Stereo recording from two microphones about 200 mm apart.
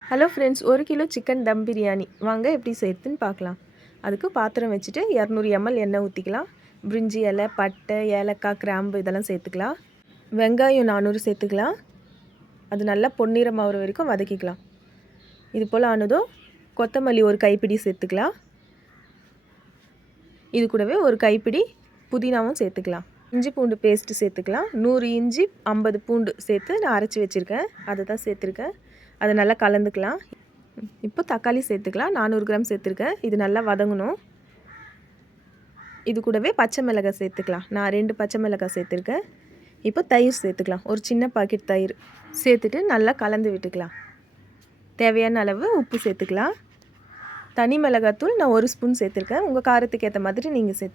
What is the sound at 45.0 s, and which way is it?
Speech, centre (ahead or behind).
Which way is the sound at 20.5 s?
5° right (ahead or behind).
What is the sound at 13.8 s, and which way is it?
A woman's voice, centre (ahead or behind).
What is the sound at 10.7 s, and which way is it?
A woman's voice, centre (ahead or behind).